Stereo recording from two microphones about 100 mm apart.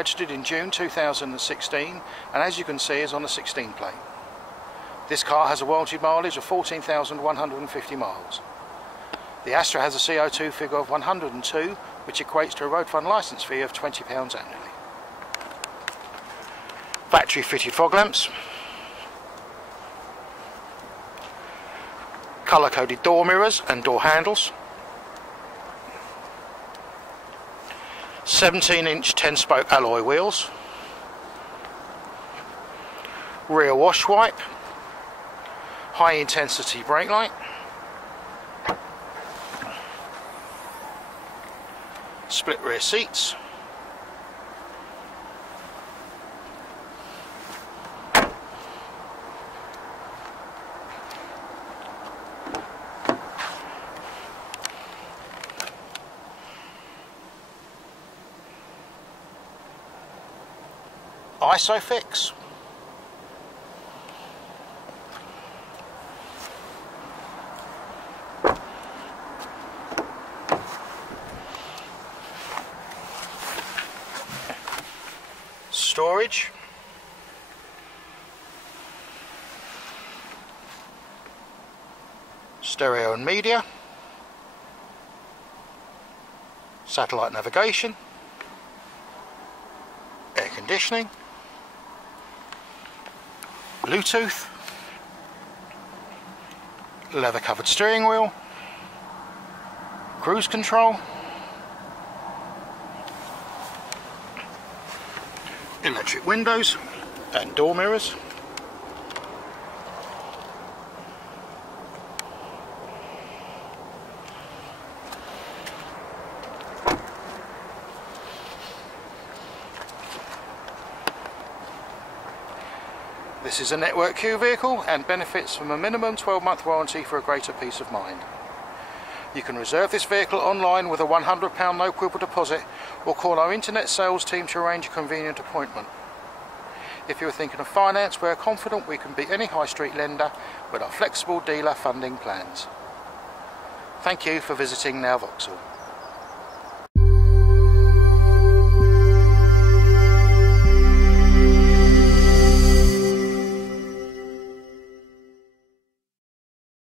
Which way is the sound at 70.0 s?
30° right (ahead or behind).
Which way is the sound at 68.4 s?
30° right (ahead or behind).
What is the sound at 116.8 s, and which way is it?
Vehicle, 30° right (ahead or behind).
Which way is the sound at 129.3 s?
Centre (ahead or behind).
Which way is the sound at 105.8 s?
Centre (ahead or behind).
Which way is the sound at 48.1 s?
20° right (ahead or behind).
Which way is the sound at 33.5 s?
15° right (ahead or behind).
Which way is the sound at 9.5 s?
Centre (ahead or behind).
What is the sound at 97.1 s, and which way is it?
Speech, 5° right (ahead or behind).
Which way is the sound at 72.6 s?
25° right (ahead or behind).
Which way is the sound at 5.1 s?
Centre (ahead or behind).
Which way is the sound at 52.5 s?
30° right (ahead or behind).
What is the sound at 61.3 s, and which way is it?
Speech, 5° right (ahead or behind).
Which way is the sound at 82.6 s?
5° left (ahead or behind).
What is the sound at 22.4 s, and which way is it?
Speech, 15° right (ahead or behind).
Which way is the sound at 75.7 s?
Centre (ahead or behind).